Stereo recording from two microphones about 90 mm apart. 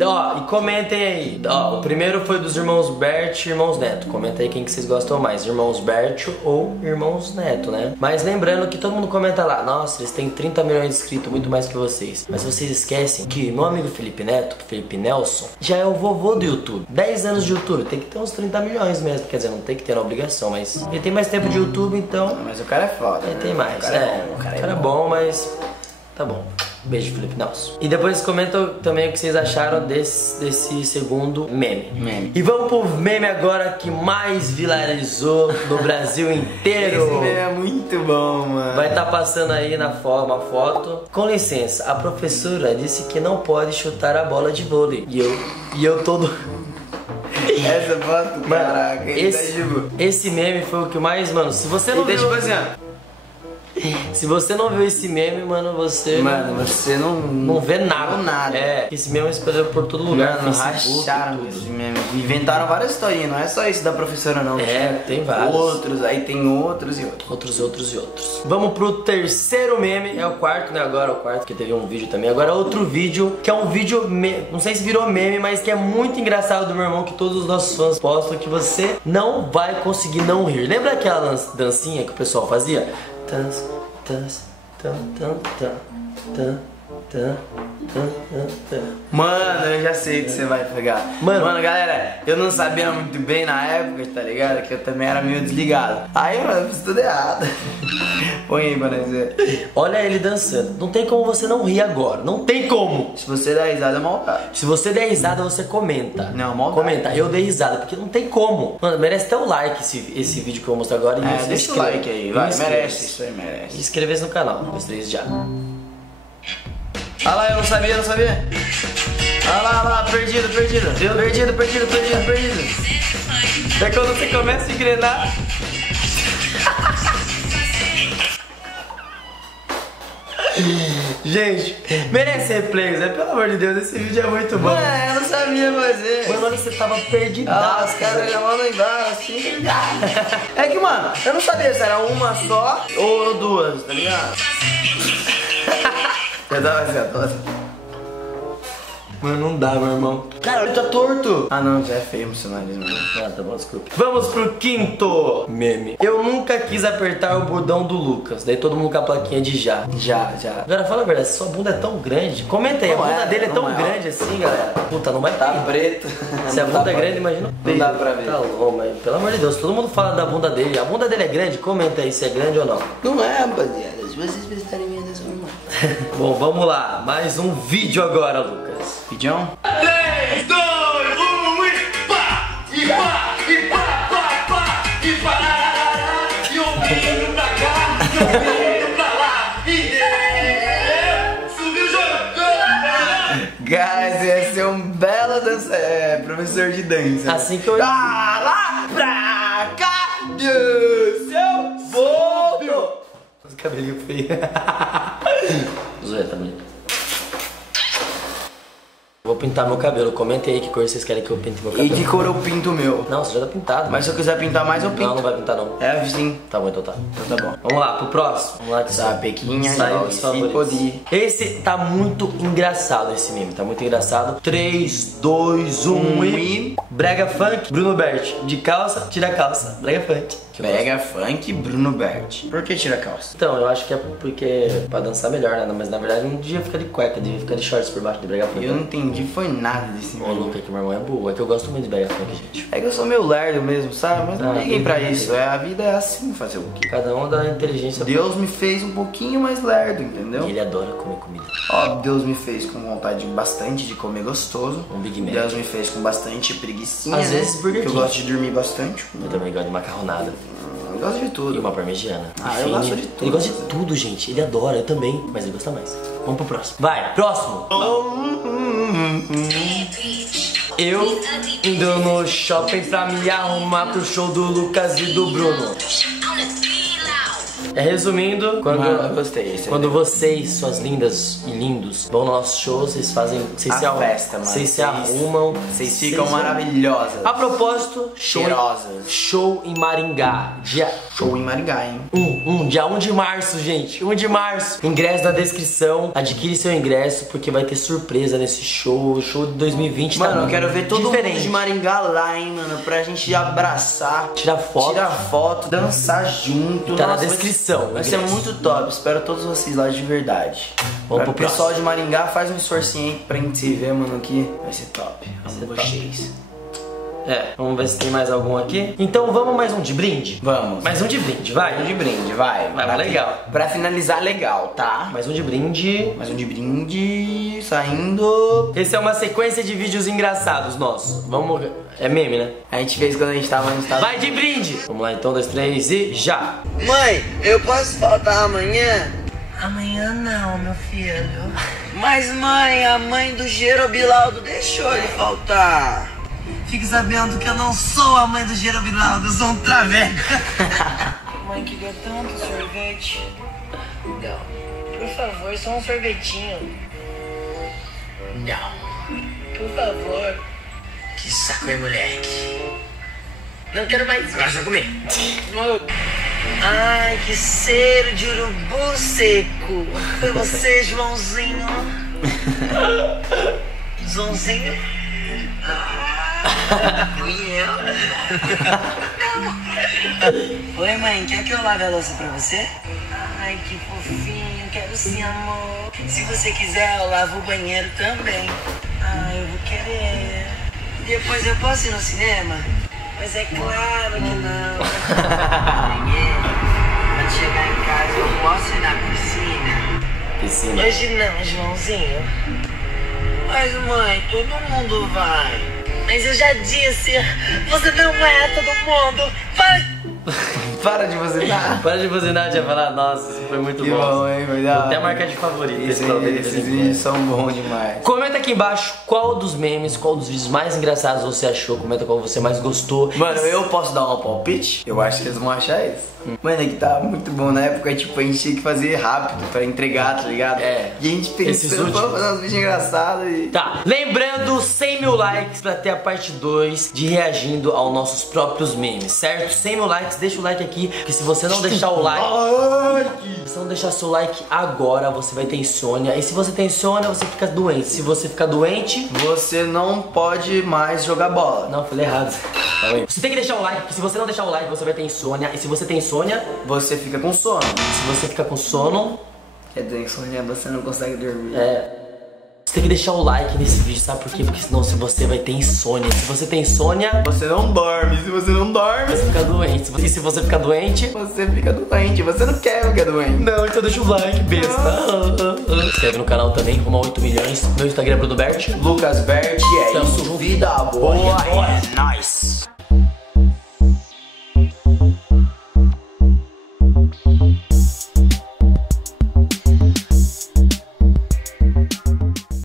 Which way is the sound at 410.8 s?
5° left (ahead or behind).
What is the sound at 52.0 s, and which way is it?
Speech, 10° left (ahead or behind).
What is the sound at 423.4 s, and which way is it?
Speech, 20° left (ahead or behind).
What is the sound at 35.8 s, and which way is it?
A man's voice, 10° right (ahead or behind).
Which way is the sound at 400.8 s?
5° right (ahead or behind).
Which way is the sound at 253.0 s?
15° left (ahead or behind).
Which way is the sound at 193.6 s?
10° left (ahead or behind).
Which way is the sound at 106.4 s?
15° left (ahead or behind).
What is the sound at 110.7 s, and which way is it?
Speech, 10° right (ahead or behind).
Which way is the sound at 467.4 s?
15° left (ahead or behind).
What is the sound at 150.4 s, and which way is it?
Speech, 15° left (ahead or behind).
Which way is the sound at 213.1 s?
10° right (ahead or behind).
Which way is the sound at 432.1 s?
15° left (ahead or behind).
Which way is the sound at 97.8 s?
Centre (ahead or behind).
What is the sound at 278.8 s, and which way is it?
Speech, 5° left (ahead or behind).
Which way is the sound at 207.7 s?
10° left (ahead or behind).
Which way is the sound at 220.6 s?
10° right (ahead or behind).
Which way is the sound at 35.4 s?
10° left (ahead or behind).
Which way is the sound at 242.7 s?
15° left (ahead or behind).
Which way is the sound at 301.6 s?
10° left (ahead or behind).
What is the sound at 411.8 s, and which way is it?
A man's voice, 5° right (ahead or behind).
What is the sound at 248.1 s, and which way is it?
Speech, 15° left (ahead or behind).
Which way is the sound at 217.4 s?
Centre (ahead or behind).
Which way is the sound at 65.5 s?
15° left (ahead or behind).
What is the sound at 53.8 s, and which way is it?
Speech, 10° right (ahead or behind).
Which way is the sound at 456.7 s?
15° left (ahead or behind).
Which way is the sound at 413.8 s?
10° left (ahead or behind).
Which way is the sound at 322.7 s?
10° right (ahead or behind).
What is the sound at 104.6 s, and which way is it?
Speech, 5° right (ahead or behind).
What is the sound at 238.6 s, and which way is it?
Speech, 10° left (ahead or behind).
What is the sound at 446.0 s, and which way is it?
Speech, 10° right (ahead or behind).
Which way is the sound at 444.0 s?
5° right (ahead or behind).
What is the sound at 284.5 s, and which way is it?
Speech, 5° right (ahead or behind).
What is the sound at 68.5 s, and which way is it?
Speech, 10° right (ahead or behind).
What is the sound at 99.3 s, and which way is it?
Speech, 5° right (ahead or behind).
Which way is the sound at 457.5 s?
Centre (ahead or behind).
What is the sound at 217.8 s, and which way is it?
Speech, 10° right (ahead or behind).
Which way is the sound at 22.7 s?
20° left (ahead or behind).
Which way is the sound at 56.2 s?
15° left (ahead or behind).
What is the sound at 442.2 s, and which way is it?
Speech, 10° left (ahead or behind).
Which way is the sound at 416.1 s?
15° left (ahead or behind).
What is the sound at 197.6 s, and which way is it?
Speech, 10° left (ahead or behind).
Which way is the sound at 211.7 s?
20° left (ahead or behind).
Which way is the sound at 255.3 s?
15° left (ahead or behind).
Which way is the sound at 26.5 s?
10° right (ahead or behind).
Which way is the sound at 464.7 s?
10° right (ahead or behind).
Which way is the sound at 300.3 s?
10° left (ahead or behind).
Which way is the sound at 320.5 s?
15° left (ahead or behind).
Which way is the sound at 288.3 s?
15° left (ahead or behind).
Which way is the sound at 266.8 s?
5° right (ahead or behind).